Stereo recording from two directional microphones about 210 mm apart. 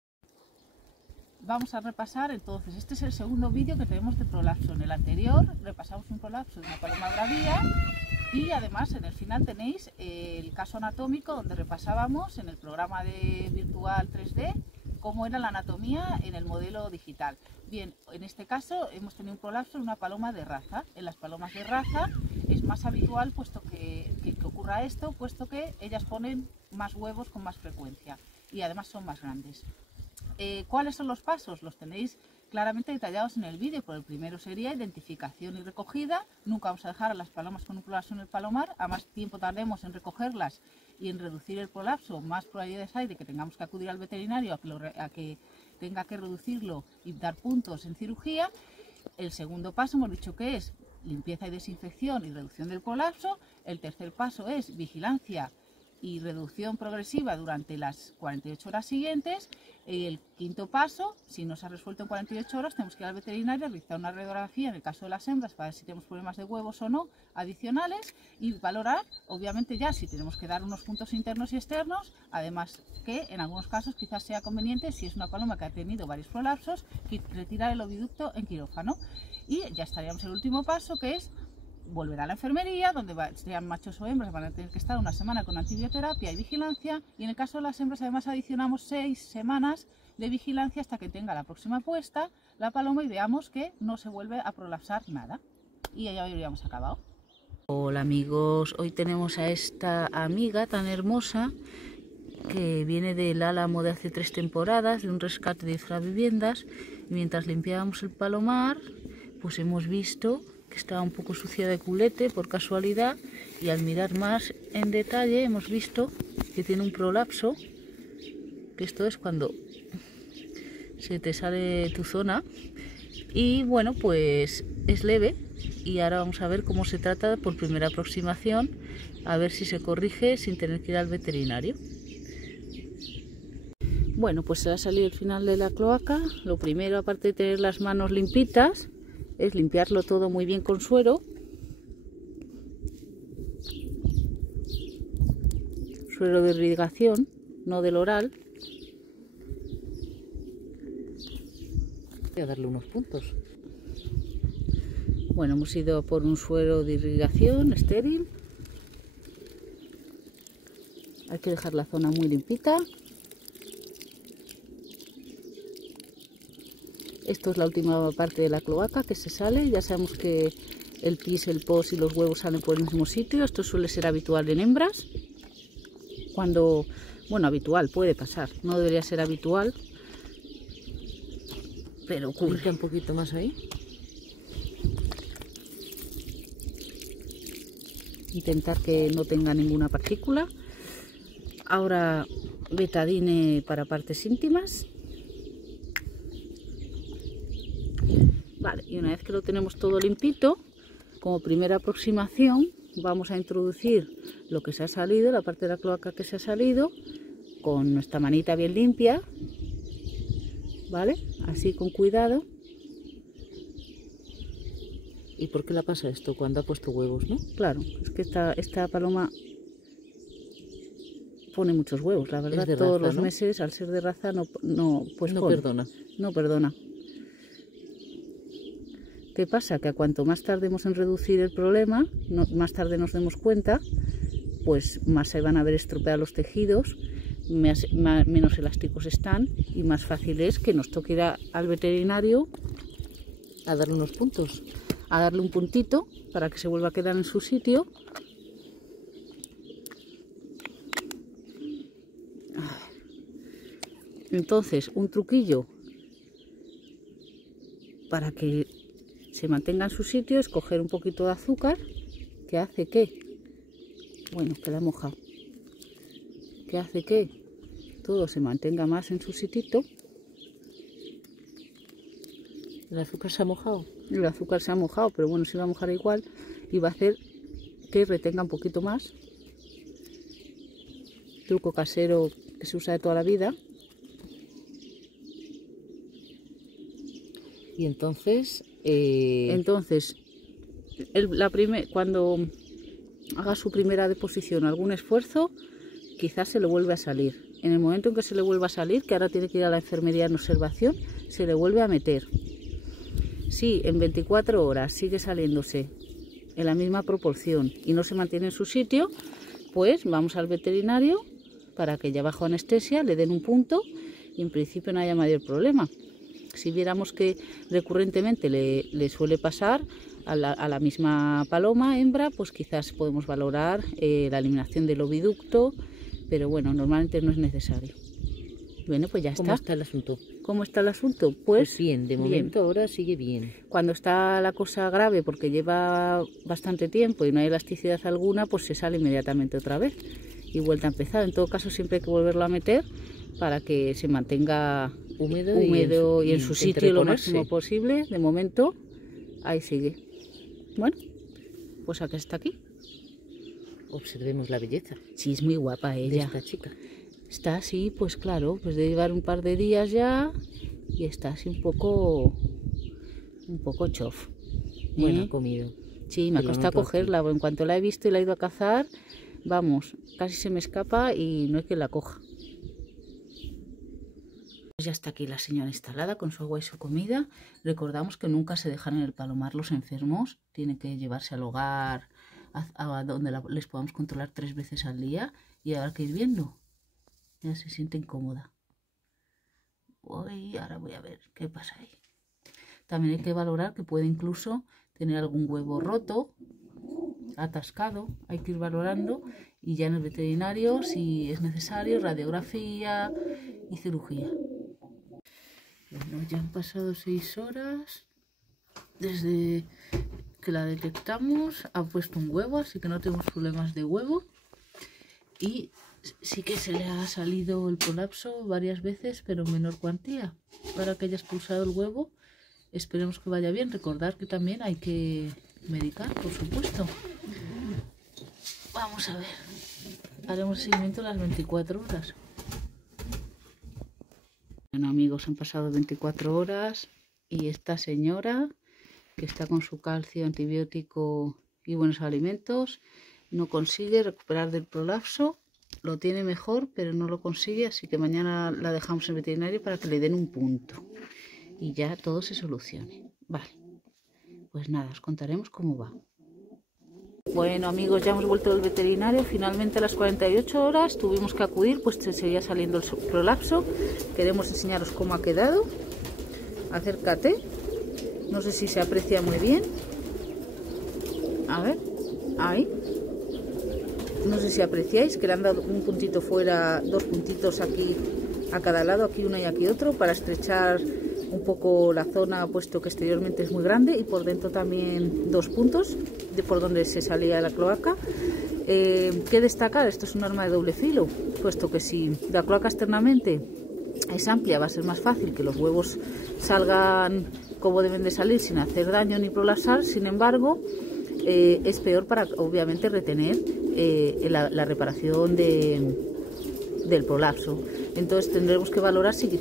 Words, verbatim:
Vamos a repasar entonces, este es el segundo vídeo que tenemos de prolapso. En el anterior repasamos un prolapso de una paloma bravía y además en el final tenéis el caso anatómico donde repasábamos en el programa de virtual tres D cómo era la anatomía en el modelo digital. Bien, en este caso hemos tenido un prolapso en una paloma de raza. En las palomas de raza es más habitual puesto que, que, que ocurra esto, puesto que ellas ponen más huevos con más frecuencia y además son más grandes. Eh, ¿Cuáles son los pasos? Los tenéis claramente detallados en el vídeo. Por el primero sería identificación y recogida. Nunca vamos a dejar a las palomas con un prolapso en el palomar. A más tiempo tardemos en recogerlas y en reducir el prolapso, más probabilidades hay de que tengamos que acudir al veterinario a que, lo, a que tenga que reducirlo y dar puntos en cirugía. El segundo paso hemos dicho que es limpieza y desinfección y reducción del prolapso. El tercer paso es vigilancia y reducción progresiva durante las cuarenta y ocho horas siguientes. El quinto paso, si no se ha resuelto en cuarenta y ocho horas, tenemos que ir al veterinario a realizar una radiografía en el caso de las hembras para ver si tenemos problemas de huevos o no adicionales y valorar, obviamente, ya si tenemos que dar unos puntos internos y externos, además que en algunos casos quizás sea conveniente, si es una paloma que ha tenido varios prolapsos, retirar el oviducto en quirófano. Y ya estaríamos en el último paso, que es volver a la enfermería, donde va, sean machos o hembras, van a tener que estar una semana con antibioterapia y vigilancia, y en el caso de las hembras además adicionamos seis semanas de vigilancia hasta que tenga la próxima puesta la paloma y veamos que no se vuelve a prolapsar nada. Y ya habríamos acabado. Hola amigos, hoy tenemos a esta amiga tan hermosa que viene del Álamo de hace tres temporadas, de un rescate de infraviviendas, y mientras limpiábamos el palomar pues hemos visto que estaba un poco sucia de culete por casualidad, y al mirar más en detalle hemos visto que tiene un prolapso, que esto es cuando se te sale tu zona, y bueno, pues es leve, y ahora vamos a ver cómo se trata por primera aproximación, a ver si se corrige sin tener que ir al veterinario. Bueno, pues se va a salir el final de la cloaca. Lo primero, aparte de tener las manos limpitas, es limpiarlo todo muy bien con suero, suero de irrigación, no del oral. Voy a darle unos puntos. Bueno, hemos ido por un suero de irrigación estéril. Hay que dejar la zona muy limpita. Esto es la última parte de la cloaca que se sale. Ya sabemos que el pis, el pos y los huevos salen por el mismo sitio. Esto suele ser habitual en hembras. Cuando, bueno, habitual, puede pasar. No debería ser habitual, pero ocurre. Limpia un poquito más ahí. Intentar que no tenga ninguna partícula. Ahora betadine para partes íntimas. Vale, y una vez que lo tenemos todo limpito, como primera aproximación vamos a introducir lo que se ha salido, la parte de la cloaca que se ha salido, con nuestra manita bien limpia, ¿vale? Así con cuidado. ¿Y por qué la pasa esto? Cuando ha puesto huevos, ¿no? Claro, es que esta, esta paloma pone muchos huevos, la verdad, todos raza, los ¿no? meses, al ser de raza, no, no, pues no perdona. No perdona. ¿Qué pasa? Que a cuanto más tardemos en reducir el problema, no, más tarde nos demos cuenta, pues más se van a ver estropeados los tejidos, más, más, menos elásticos están y más fácil es que nos toque ir a, al veterinario a darle unos puntos, a darle un puntito para que se vuelva a quedar en su sitio. Entonces, un truquillo para que se mantenga en su sitio es coger un poquito de azúcar, que hace que, bueno, que la he mojado, que hace que todo se mantenga más en su sitito. ¿El azúcar se ha mojado? El azúcar se ha mojado, pero bueno, se va a mojar igual y va a hacer que retenga un poquito más. Truco casero que se usa de toda la vida. Y entonces... Eh... Entonces, el, la primer, cuando haga su primera deposición, algún esfuerzo, quizás se le vuelve a salir. En el momento en que se le vuelva a salir, que ahora tiene que ir a la enfermería en observación, se le vuelve a meter. Si en veinticuatro horas sigue saliéndose en la misma proporción y no se mantiene en su sitio, pues vamos al veterinario para que ya bajo anestesia le den un punto y en principio no haya mayor problema. Si viéramos que recurrentemente le, le suele pasar a la, a la misma paloma hembra, pues quizás podemos valorar eh, la eliminación del oviducto, pero bueno, normalmente no es necesario. Bueno, pues ya está. ¿Cómo está el asunto? ¿Cómo está el asunto? Pues, pues bien, de momento bien. Ahora sigue bien. Cuando está la cosa grave, porque lleva bastante tiempo y no hay elasticidad alguna, pues se sale inmediatamente otra vez y vuelta a empezar. En todo caso, siempre hay que volverlo a meter para que se mantenga húmedo, húmedo y en su, y en su sitio lo máximo posible. De momento, ahí sigue. Bueno, pues acá está aquí. Observemos la belleza. Sí, es muy guapa ella. De esta chica. Está así, pues claro, pues de llevar un par de días ya y está así un poco, un poco chof. Bueno, ¿eh? Ha comido. Sí, me ha costado cogerla, en cuanto la he visto y la he ido a cazar, vamos, casi se me escapa y no hay quien la coja. Ya está aquí la señora instalada con su agua y su comida. Recordamos que nunca se dejan en el palomar los enfermos, tienen que llevarse al hogar a, a donde la, les podamos controlar tres veces al día y habrá que ir viendo. Ya se siente incómoda. Uy, ahora voy a ver qué pasa ahí. También hay que valorar que puede incluso tener algún huevo roto, atascado. Hay que ir valorando y ya en el veterinario, si es necesario, radiografía y cirugía. Bueno, ya han pasado seis horas desde que la detectamos. Ha puesto un huevo, así que no tenemos problemas de huevo. Y sí que se le ha salido el prolapso varias veces, pero en menor cuantía. Para que haya expulsado el huevo, esperemos que vaya bien. Recordar que también hay que medicar, por supuesto. Vamos a ver. Haremos seguimiento a las veinticuatro horas. Bueno, amigos, han pasado veinticuatro horas y esta señora, que está con su calcio, antibiótico y buenos alimentos, no consigue recuperar del prolapso. Lo tiene mejor, pero no lo consigue, así que mañana la dejamos en veterinario para que le den un punto y ya todo se solucione. Vale, pues nada, os contaremos cómo va. Bueno, amigos, ya hemos vuelto del veterinario. Finalmente a las cuarenta y ocho horas tuvimos que acudir, pues se seguía saliendo el prolapso. Queremos enseñaros cómo ha quedado. Acércate, no sé si se aprecia muy bien. A ver, ahí. No sé si apreciáis que le han dado un puntito fuera, dos puntitos aquí a cada lado, aquí uno y aquí otro, para estrechar un poco la zona, puesto que exteriormente es muy grande, y por dentro también dos puntos de por donde se salía la cloaca. Eh, ¿Qué destacar? Esto es un arma de doble filo, puesto que si la cloaca externamente es amplia, va a ser más fácil que los huevos salgan como deben de salir sin hacer daño ni prolapsar. Sin embargo, eh, es peor para obviamente retener eh, la, la reparación de, del prolapso. Entonces tendremos que valorar si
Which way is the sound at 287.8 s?
45° left (ahead or behind).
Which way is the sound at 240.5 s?
10° right (ahead or behind).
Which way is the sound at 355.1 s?
5° right (ahead or behind).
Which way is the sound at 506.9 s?
10° left (ahead or behind).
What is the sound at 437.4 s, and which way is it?
Speech, 5° left (ahead or behind).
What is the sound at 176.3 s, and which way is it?
Speech, 10° left (ahead or behind).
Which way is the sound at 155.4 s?
Centre (ahead or behind).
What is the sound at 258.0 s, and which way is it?
Speech, 10° left (ahead or behind).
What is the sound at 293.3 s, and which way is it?
Speech, 15° left (ahead or behind).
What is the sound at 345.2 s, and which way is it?
Speech, 45° left (ahead or behind).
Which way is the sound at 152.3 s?
45° left (ahead or behind).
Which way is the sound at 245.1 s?
20° right (ahead or behind).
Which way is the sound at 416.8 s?
Centre (ahead or behind).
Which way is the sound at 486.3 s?
10° left (ahead or behind).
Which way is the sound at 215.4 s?
45° left (ahead or behind).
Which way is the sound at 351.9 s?
5° right (ahead or behind).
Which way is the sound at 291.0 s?
5° left (ahead or behind).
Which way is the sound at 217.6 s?
10° left (ahead or behind).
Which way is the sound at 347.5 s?
5° left (ahead or behind).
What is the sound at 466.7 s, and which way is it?
Speech, 10° left (ahead or behind).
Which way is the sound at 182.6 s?
50° left (ahead or behind).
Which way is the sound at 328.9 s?
Centre (ahead or behind).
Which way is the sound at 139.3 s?
10° left (ahead or behind).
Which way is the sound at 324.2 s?
Centre (ahead or behind).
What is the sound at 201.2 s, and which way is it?
Speech, 20° right (ahead or behind).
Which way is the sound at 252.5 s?
15° left (ahead or behind).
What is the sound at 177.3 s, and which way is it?
Speech, centre (ahead or behind).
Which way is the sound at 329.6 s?
45° left (ahead or behind).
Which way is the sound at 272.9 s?
45° left (ahead or behind).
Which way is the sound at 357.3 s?
5° right (ahead or behind).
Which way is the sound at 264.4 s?
10° left (ahead or behind).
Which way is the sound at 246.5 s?
5° left (ahead or behind).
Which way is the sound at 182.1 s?
5° left (ahead or behind).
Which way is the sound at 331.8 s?
45° left (ahead or behind).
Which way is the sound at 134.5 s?
20° right (ahead or behind).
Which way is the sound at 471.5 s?
10° left (ahead or behind).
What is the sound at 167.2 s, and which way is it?
Speech, 15° left (ahead or behind).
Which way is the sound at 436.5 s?
10° left (ahead or behind).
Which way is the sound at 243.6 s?
45° left (ahead or behind).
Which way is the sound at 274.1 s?
15° left (ahead or behind).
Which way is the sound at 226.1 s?
15° left (ahead or behind).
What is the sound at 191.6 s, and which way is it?
Speech, 5° left (ahead or behind).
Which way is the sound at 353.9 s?
40° left (ahead or behind).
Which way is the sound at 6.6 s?
55° left (ahead or behind).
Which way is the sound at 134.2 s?
5° right (ahead or behind).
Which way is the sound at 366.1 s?
5° right (ahead or behind).